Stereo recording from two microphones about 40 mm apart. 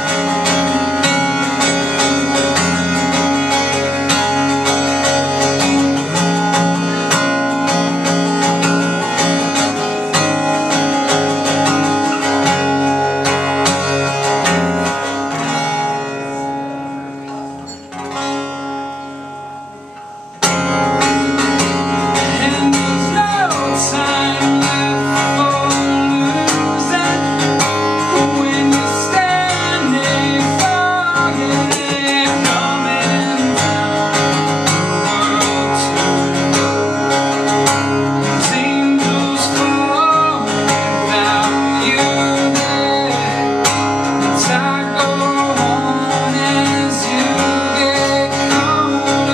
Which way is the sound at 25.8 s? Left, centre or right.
Centre.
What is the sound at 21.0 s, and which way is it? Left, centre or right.
Music, centre.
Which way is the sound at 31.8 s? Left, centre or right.
Centre.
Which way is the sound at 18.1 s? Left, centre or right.
Centre.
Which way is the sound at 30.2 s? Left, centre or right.
Centre.